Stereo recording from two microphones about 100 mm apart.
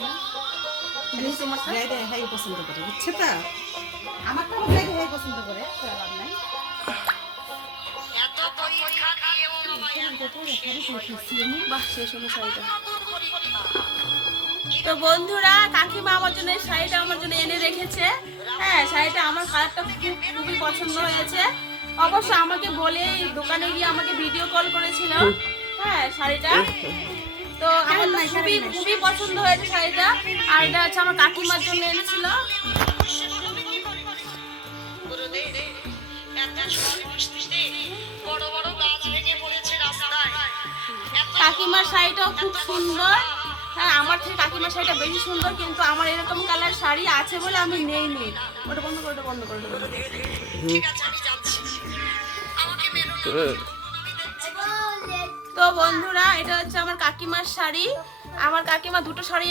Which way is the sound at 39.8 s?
70° left (ahead or behind).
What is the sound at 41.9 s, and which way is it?
A woman's voice, 5° left (ahead or behind).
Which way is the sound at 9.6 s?
55° left (ahead or behind).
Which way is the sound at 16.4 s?
15° left (ahead or behind).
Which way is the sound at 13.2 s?
55° left (ahead or behind).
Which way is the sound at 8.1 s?
45° left (ahead or behind).